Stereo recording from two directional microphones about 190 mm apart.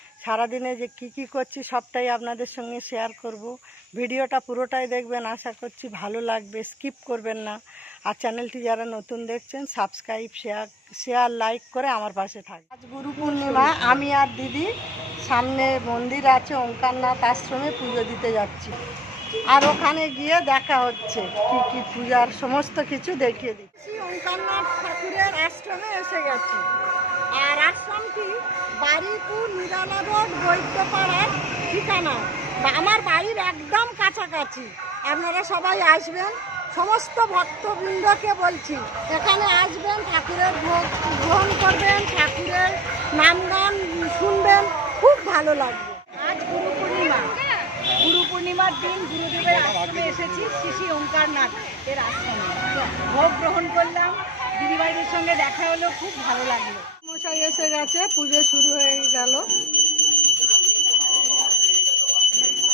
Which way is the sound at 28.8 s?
20° right (ahead or behind).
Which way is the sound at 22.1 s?
5° right (ahead or behind).